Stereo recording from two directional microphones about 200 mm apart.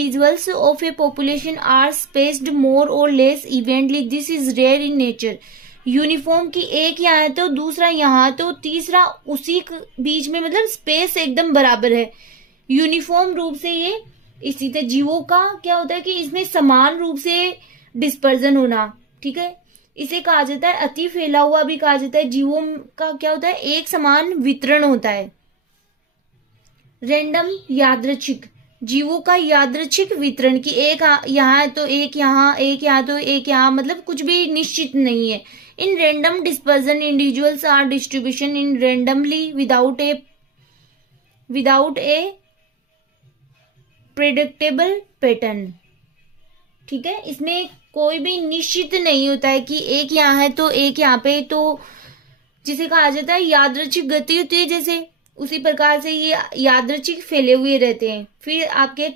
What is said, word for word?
Individuals of a population are spaced more or less evenly. This is rare in nature. Uniform की एक यहाँ है तो दूसरा यहाँ तो तीसरा उसी बीच में, मतलब स्पेस एकदम बराबर है यूनिफॉर्म रूप से ये स्थित है। जीवों का क्या होता है कि इसमें समान रूप से डिस्पर्जन होना, ठीक है, इसे कहा जाता है अति फैला हुआ भी कहा जाता है। जीवों का क्या होता है, एक समान वितरण होता है। रैंडम यादृच्छिक, जीवों का यादृच्छिक वितरण की एक यहाँ है तो एक यहाँ, एक यहाँ तो एक यहाँ, मतलब कुछ भी निश्चित नहीं है। In random dispersion individuals are distribution in randomly without A without A predictable pattern, ठीक है, इसमें कोई भी निश्चित नहीं होता है कि एक यहाँ है तो एक यहाँ पे, तो जिसे कहा जाता है यादृच्छिक गति होती है जैसे, उसी प्रकार से ये यादृच्छिक फैले हुए रहते हैं। फिर आपके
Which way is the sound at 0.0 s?
50° right (ahead or behind).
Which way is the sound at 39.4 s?
45° right (ahead or behind).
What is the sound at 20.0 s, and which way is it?
A woman's voice, 45° right (ahead or behind).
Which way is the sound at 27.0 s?
45° right (ahead or behind).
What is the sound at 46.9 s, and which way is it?
A woman's voice, 40° right (ahead or behind).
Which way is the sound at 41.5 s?
45° right (ahead or behind).